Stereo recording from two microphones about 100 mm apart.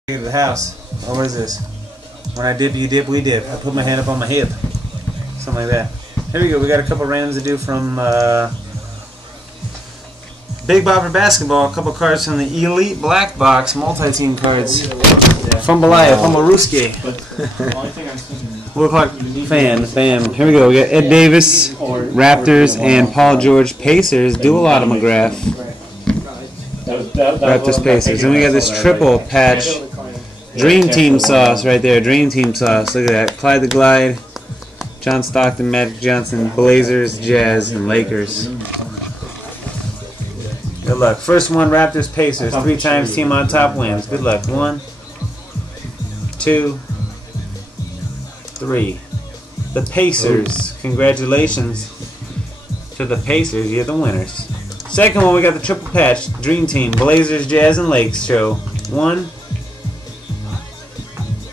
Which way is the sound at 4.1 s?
30° right (ahead or behind).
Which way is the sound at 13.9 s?
35° right (ahead or behind).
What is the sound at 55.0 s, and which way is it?
Speech, 15° left (ahead or behind).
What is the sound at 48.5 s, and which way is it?
Speech, 15° left (ahead or behind).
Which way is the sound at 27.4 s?
5° left (ahead or behind).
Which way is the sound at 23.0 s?
5° left (ahead or behind).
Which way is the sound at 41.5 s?
15° left (ahead or behind).